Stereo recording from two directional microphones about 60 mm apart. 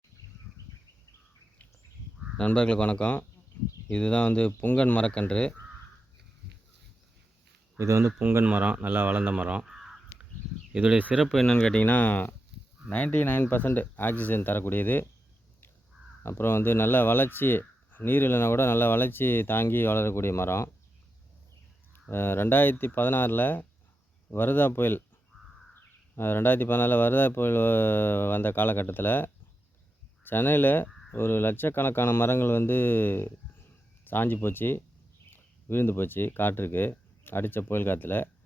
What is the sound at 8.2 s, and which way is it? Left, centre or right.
Speech, right.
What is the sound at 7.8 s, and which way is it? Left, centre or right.
Speech, right.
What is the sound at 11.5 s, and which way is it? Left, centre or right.
Speech, centre.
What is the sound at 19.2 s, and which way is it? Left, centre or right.
Speech, left.